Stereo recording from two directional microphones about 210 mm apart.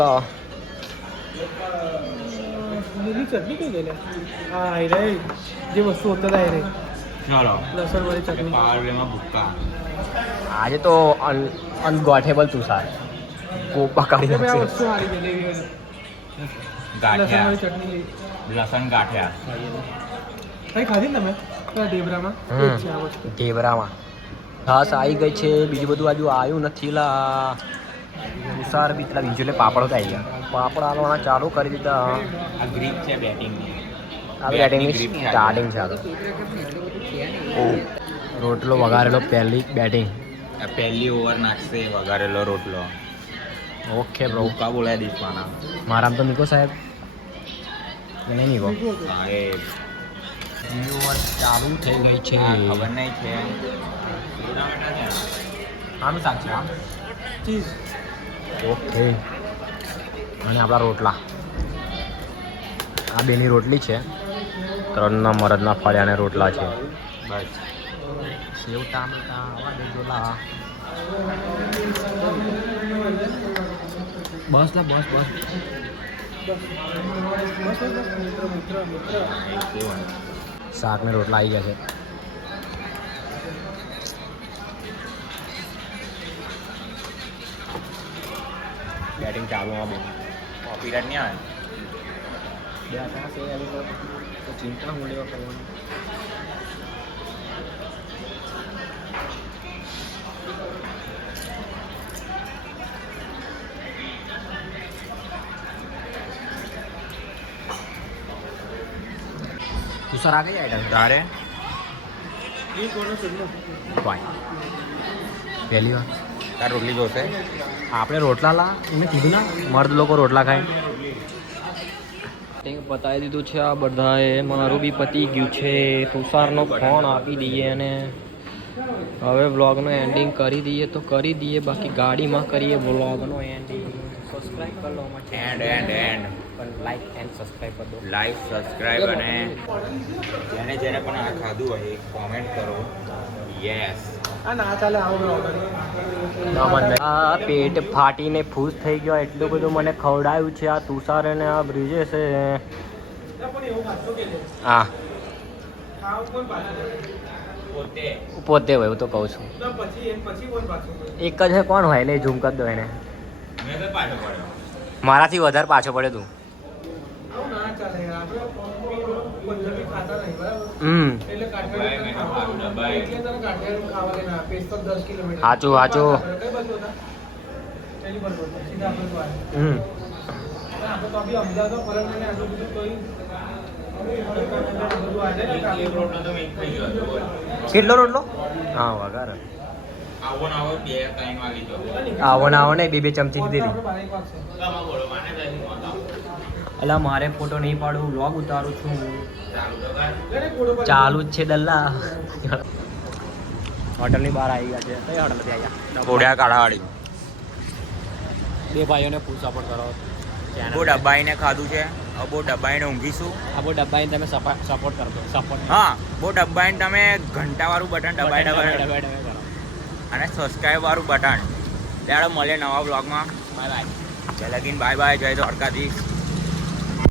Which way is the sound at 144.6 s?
30° right (ahead or behind).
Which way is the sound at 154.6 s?
5° right (ahead or behind).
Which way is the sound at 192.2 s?
10° right (ahead or behind).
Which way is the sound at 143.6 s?
5° right (ahead or behind).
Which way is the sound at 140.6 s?
Centre (ahead or behind).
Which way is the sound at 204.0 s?
10° right (ahead or behind).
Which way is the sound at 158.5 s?
Centre (ahead or behind).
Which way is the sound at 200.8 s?
5° left (ahead or behind).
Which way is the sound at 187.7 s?
10° right (ahead or behind).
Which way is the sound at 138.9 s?
5° left (ahead or behind).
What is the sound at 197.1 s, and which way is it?
Speech, centre (ahead or behind).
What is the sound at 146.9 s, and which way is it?
Speech, 5° right (ahead or behind).